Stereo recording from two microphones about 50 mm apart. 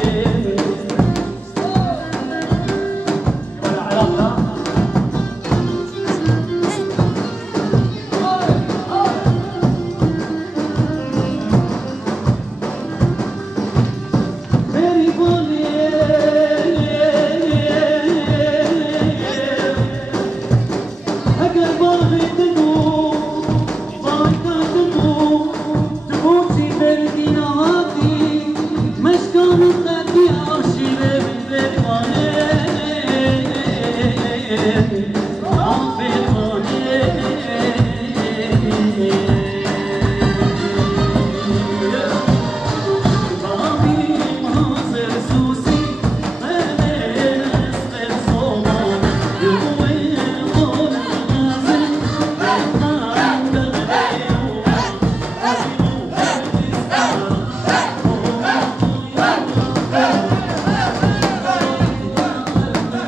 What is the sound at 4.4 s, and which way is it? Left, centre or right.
Music, centre.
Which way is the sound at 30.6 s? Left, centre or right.
Centre.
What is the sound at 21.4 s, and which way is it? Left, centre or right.
Music, centre.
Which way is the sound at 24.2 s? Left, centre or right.
Left.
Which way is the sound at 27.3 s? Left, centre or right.
Centre.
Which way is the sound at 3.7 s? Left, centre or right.
Left.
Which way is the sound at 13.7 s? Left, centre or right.
Centre.